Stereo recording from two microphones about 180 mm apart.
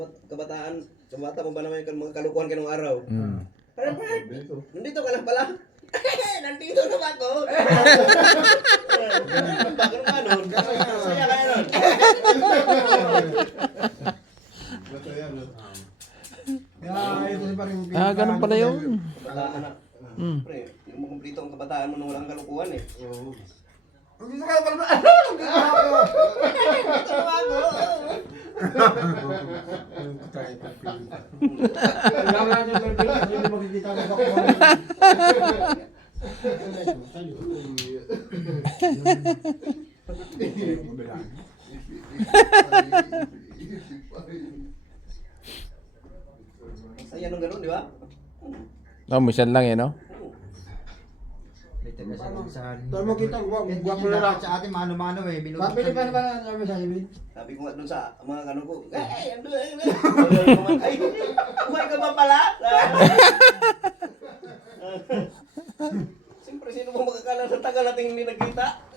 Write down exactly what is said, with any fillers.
Kabataan, sumata mo ba naman yung mga kalukuhan kanong araw? Mm. Parang, nandito ka lang pala. Nandito na ba ako? Bakit naman nun? Masaya kaya nun. Ah, ganun pala yun. Kabataan na. Pre, yung makumplito ang kabataan mo nung walang kalukuhan eh. Nandito ka pala ba? Nandito na ba ako? Hindi makikita ka ba kung masaya nung gano'n, di ba? No, minsan lang eh, no? Tama mo kita, guwapo lalaki sa atin, mano-mano eh. Papili pa naman ang sabi sa amin. Sabi ko nga doon sa mga kano ko, eh, ando, eh, ay, buhay ka ba pala? Siyempre, sino mo makakala sa tagal natin hindi nagkita?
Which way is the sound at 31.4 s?
45° left (ahead or behind).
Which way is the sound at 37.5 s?
35° left (ahead or behind).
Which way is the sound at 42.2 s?
35° left (ahead or behind).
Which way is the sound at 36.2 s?
35° left (ahead or behind).